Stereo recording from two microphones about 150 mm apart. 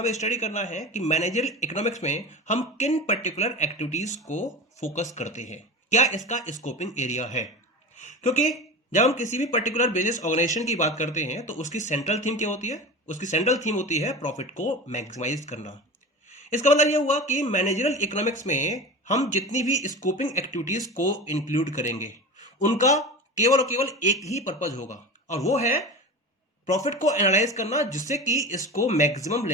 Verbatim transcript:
हमें स्टडी करना है कि मैनेजरियल इकोनॉमिक्स में हम किन पर्टिकुलर एक्टिविटीज को फोकस करते हैं, क्या इसका स्कोपिंग एरिया है। क्योंकि जब हम किसी भी पर्टिकुलर बिजनेस ऑर्गेनाइजेशन की बात करते हैं तो उसकी सेंट्रल थीम क्या होती है, उसकी सेंट्रल थीम होती है प्रॉफिट को मैक्सिमाइज करना। इसका मतलब यह हुआ कि मैनेजरियल इकोनॉमिक्स में हम जितनी भी स्कोपिंग एक्टिविटीज को इंक्लूड करेंगे उनका केवल और केवल एक ही पर्पज होगा और वो है प्रॉफिट को एनालाइज करना, जिससे कि इसको मैक्सिमम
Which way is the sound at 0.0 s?
50° left (ahead or behind).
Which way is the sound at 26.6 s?
55° left (ahead or behind).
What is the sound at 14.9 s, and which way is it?
A man's voice, 50° left (ahead or behind).